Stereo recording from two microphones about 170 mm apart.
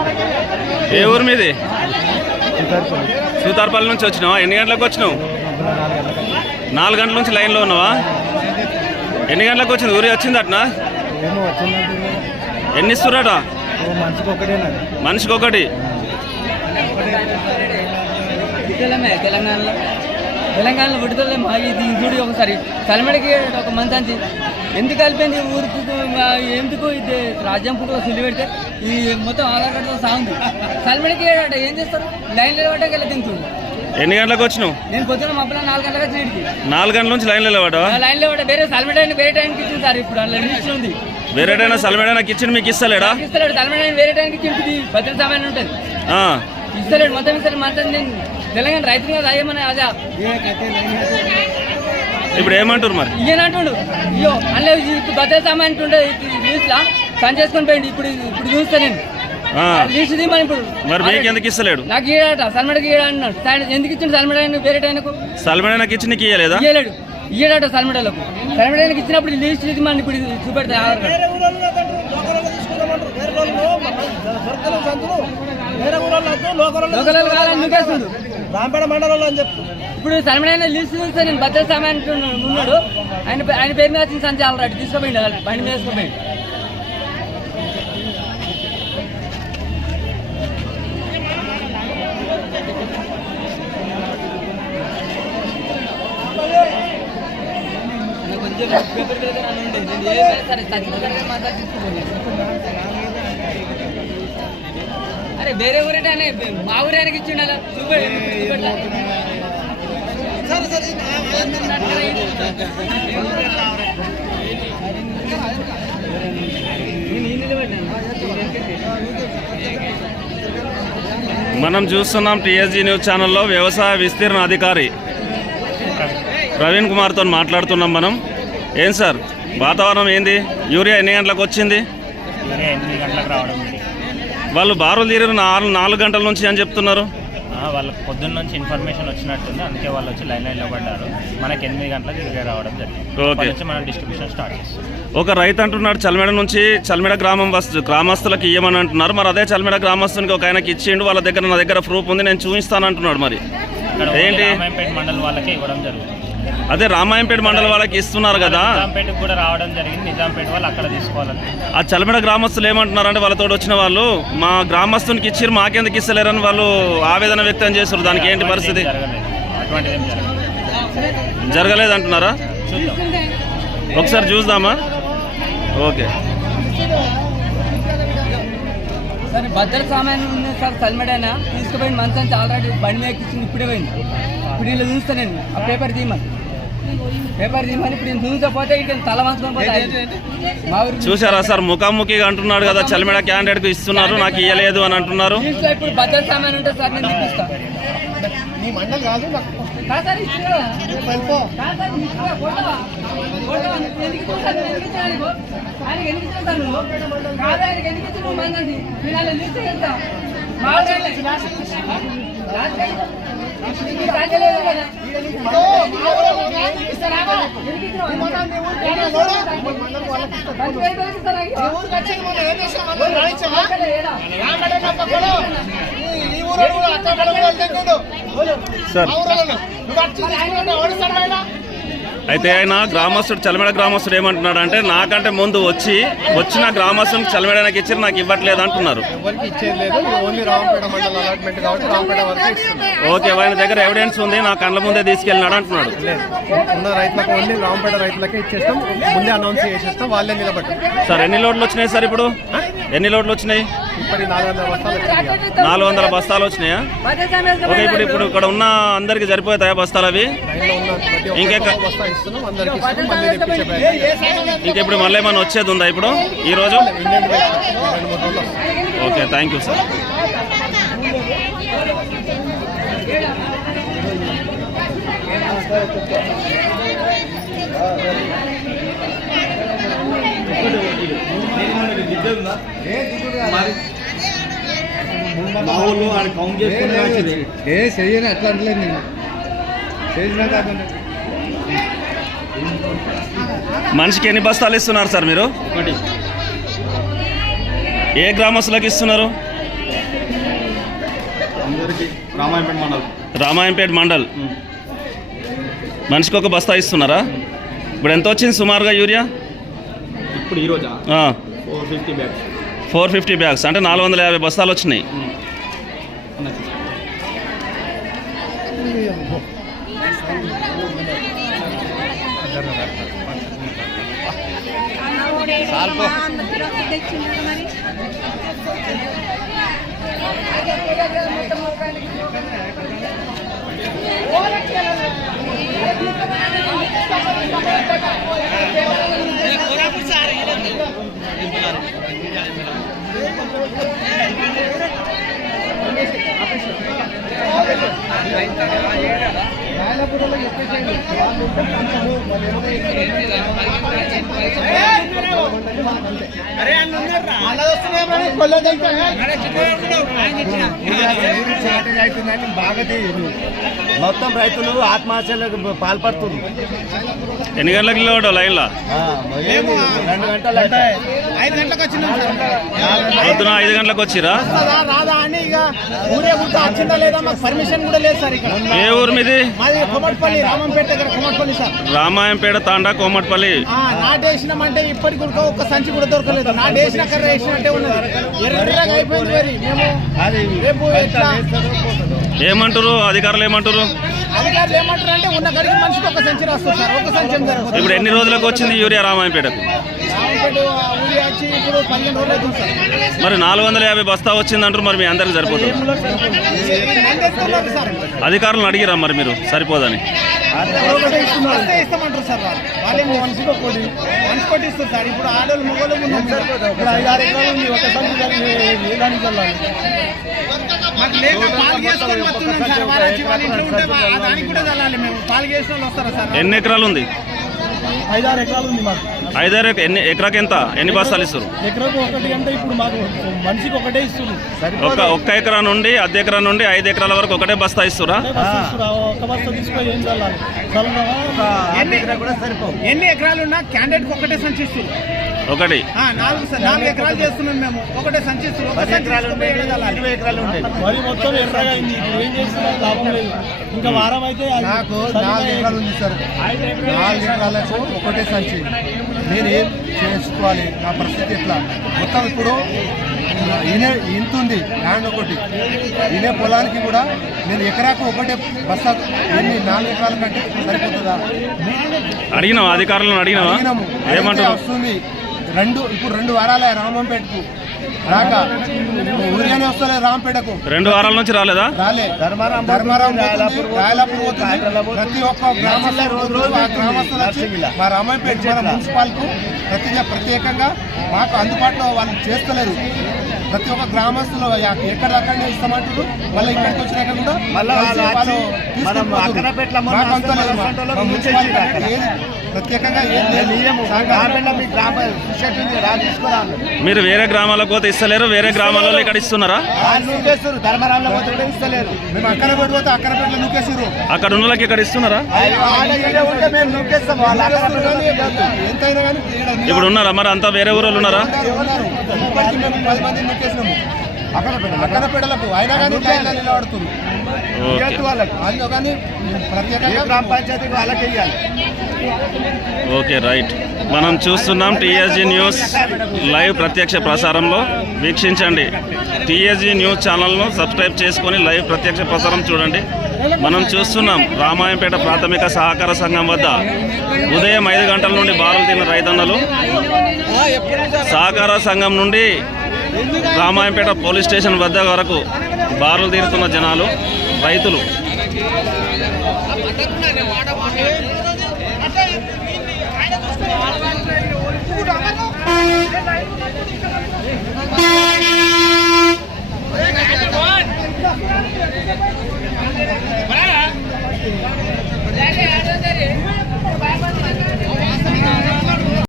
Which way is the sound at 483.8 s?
40° right (ahead or behind).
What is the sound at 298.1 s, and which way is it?
Speech, 5° right (ahead or behind).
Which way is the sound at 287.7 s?
65° left (ahead or behind).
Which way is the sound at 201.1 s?
50° right (ahead or behind).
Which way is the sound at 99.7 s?
35° right (ahead or behind).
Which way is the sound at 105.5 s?
40° right (ahead or behind).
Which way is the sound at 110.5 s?
50° right (ahead or behind).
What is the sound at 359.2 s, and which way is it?
Speech, 65° right (ahead or behind).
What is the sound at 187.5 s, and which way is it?
A man's voice, 10° right (ahead or behind).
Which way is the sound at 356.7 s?
85° right.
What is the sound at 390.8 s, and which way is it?
Speech, 30° right (ahead or behind).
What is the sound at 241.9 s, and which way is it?
Speech, 20° left (ahead or behind).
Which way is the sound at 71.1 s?
60° right (ahead or behind).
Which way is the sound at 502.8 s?
45° right (ahead or behind).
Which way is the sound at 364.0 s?
35° right (ahead or behind).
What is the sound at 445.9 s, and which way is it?
A man's voice, 55° right (ahead or behind).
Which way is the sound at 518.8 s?
40° right (ahead or behind).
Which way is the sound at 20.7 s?
10° right (ahead or behind).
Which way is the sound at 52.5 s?
Centre (ahead or behind).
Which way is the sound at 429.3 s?
Centre (ahead or behind).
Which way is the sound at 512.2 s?
45° right (ahead or behind).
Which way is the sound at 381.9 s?
Centre (ahead or behind).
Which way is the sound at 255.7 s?
Centre (ahead or behind).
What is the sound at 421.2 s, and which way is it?
Speech, 80° right.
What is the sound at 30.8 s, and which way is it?
A woman's voice, 25° right (ahead or behind).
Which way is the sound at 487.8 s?
40° right (ahead or behind).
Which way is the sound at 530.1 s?
15° right (ahead or behind).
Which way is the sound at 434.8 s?
Centre (ahead or behind).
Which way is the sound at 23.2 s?
10° right (ahead or behind).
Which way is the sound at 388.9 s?
30° right (ahead or behind).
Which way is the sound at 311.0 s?
5° right (ahead or behind).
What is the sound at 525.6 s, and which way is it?
Speech, 35° right (ahead or behind).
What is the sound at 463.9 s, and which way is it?
Speech, 35° right (ahead or behind).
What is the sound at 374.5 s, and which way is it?
Speech, 35° right (ahead or behind).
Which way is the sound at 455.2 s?
25° right (ahead or behind).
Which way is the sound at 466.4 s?
35° right (ahead or behind).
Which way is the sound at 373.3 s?
Centre (ahead or behind).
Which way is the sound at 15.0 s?
Centre (ahead or behind).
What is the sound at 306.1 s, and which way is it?
A man's voice, 5° right (ahead or behind).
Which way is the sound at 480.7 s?
Centre (ahead or behind).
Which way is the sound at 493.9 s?
40° right (ahead or behind).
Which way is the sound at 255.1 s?
20° left (ahead or behind).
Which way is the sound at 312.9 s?
Centre (ahead or behind).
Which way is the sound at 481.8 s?
35° right (ahead or behind).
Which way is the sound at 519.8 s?
5° right (ahead or behind).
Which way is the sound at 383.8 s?
35° right (ahead or behind).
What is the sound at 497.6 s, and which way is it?
Speech, 15° right (ahead or behind).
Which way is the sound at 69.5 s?
5° right (ahead or behind).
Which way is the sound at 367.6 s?
Centre (ahead or behind).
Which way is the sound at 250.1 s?
Centre (ahead or behind).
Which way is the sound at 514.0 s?
Centre (ahead or behind).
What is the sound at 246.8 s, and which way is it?
Speech, 5° right (ahead or behind).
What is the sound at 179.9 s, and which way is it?
A woman's voice, 20° right (ahead or behind).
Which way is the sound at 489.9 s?
40° right (ahead or behind).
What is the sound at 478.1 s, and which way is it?
Speech, 35° right (ahead or behind).